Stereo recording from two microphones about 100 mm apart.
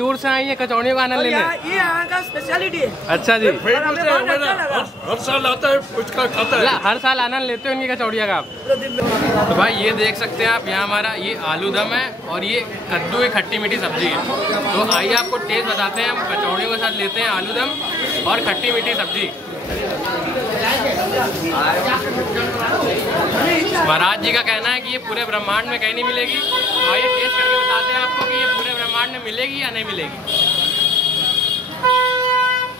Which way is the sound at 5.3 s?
Centre (ahead or behind).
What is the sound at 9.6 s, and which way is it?
Speech, 5° right (ahead or behind).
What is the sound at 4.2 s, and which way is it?
Speech, 10° right (ahead or behind).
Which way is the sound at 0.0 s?
Centre (ahead or behind).